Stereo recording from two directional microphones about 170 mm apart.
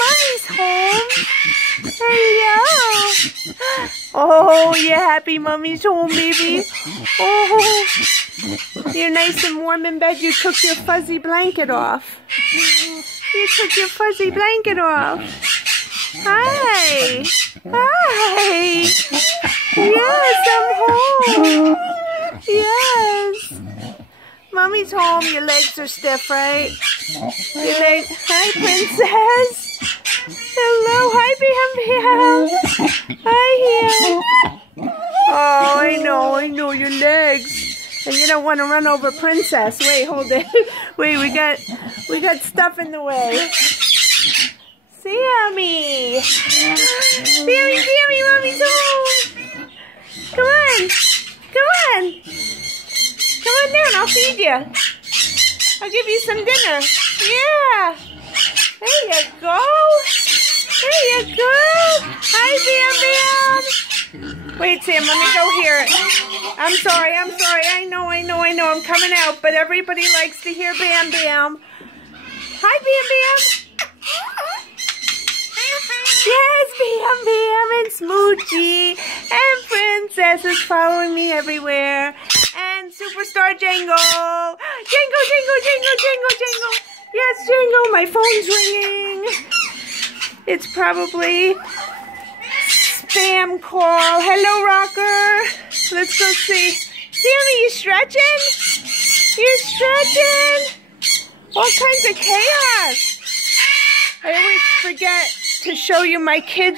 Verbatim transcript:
Mommy's home. Hello. Oh, you happy Mommy's home, baby? Oh, you're nice and warm in bed. You took your fuzzy blanket off. You took your fuzzy blanket off. Hi. Hi. Yes, I'm home. Yes. Mommy's home. Your legs are stiff, right? Your legs. Hi, Princess. Hello. Hi, Bam Bam. Hi, here. Oh, I know. I know your legs. And you don't want to run over Princess. Wait, hold it. Wait, we got we got stuff in the way. Sammy! Sammy, Sammy, Mommy's home! Come on! Come on! Come on down, I'll feed you. I'll give you some dinner. Yeah! There you go! There you go! Hi, Bam Bam! Wait, Sam, let me go here. I'm sorry, I'm sorry. I know, I know, I know. I'm coming out, but everybody likes to hear Bam Bam. Hi, Bam Bam! Yes, Bam Bam and Smoochie and Princess is following me everywhere. And Superstar Jango. Jango, Jango, Jango, Jango, Jango. Yes, Jango, my phone's ringing. It's probably spam call. Hello, Rocker. Let's go see. Sammy, you stretching? You stretching? All kinds of chaos. I always forget to show you my kids'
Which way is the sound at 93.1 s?
5° left (ahead or behind).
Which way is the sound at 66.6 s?
5° left (ahead or behind).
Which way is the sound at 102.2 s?
5° left (ahead or behind).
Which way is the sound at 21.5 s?
15° right (ahead or behind).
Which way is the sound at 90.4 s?
Centre (ahead or behind).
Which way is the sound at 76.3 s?
40° left (ahead or behind).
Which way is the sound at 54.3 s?
10° left (ahead or behind).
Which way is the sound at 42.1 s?
25° left (ahead or behind).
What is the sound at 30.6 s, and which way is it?
Speech, 10° left (ahead or behind).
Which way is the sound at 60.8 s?
5° left (ahead or behind).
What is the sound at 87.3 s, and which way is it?
A woman's voice, 20° left (ahead or behind).